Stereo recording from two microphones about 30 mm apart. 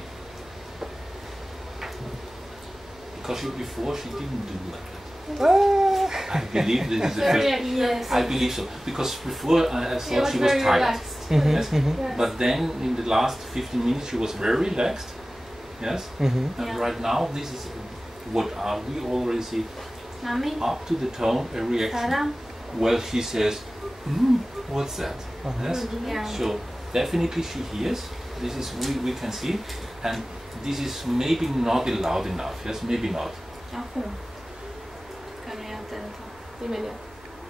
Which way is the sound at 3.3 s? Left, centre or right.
Centre.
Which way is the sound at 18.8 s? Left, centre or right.
Centre.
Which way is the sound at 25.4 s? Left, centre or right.
Centre.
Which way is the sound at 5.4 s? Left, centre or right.
Centre.